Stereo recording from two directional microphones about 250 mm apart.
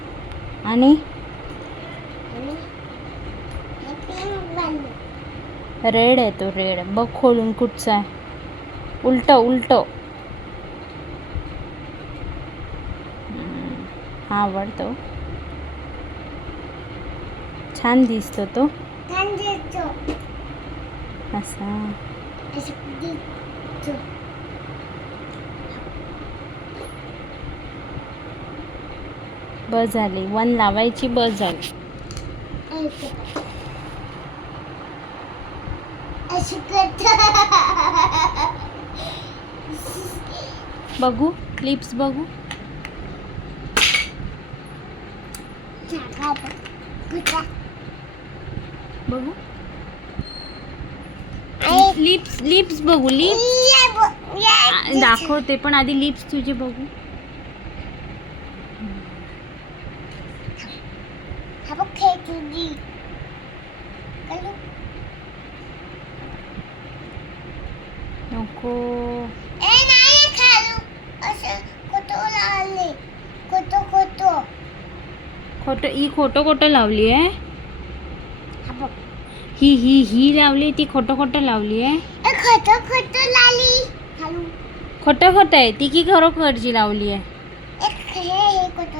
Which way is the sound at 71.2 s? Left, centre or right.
Centre.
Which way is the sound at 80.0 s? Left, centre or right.
Left.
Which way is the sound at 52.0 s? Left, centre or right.
Left.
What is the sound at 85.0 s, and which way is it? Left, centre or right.
A woman's voice, centre.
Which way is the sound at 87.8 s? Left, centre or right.
Centre.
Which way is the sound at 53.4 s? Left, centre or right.
Centre.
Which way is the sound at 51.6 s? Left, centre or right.
Left.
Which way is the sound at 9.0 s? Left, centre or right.
Centre.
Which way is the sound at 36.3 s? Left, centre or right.
Centre.